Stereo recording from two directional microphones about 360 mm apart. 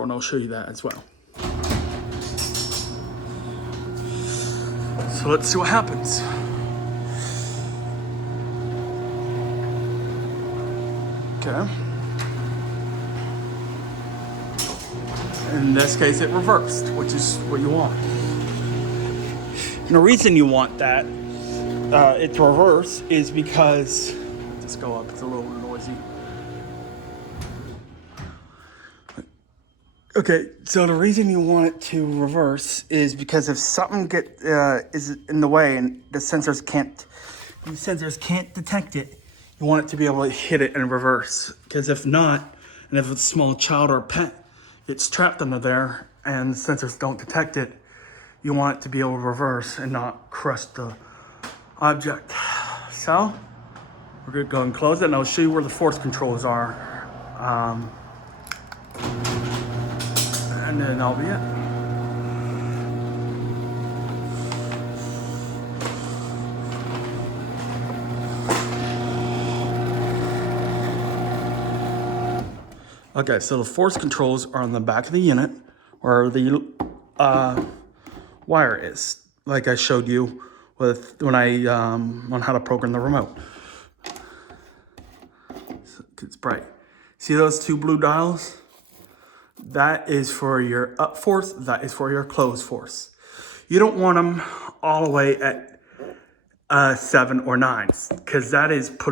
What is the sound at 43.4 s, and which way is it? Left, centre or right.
Speech, centre.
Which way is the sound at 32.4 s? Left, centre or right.
Right.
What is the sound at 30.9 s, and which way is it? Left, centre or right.
Speech, right.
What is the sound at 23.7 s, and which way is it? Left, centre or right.
Speech, right.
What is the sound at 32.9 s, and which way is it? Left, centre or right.
Speech, centre.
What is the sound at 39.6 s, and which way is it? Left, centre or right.
Speech, centre.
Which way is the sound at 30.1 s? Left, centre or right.
Centre.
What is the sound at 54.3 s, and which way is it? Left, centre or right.
Speech, centre.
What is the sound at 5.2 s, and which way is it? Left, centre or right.
Speech, centre.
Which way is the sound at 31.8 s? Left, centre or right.
Centre.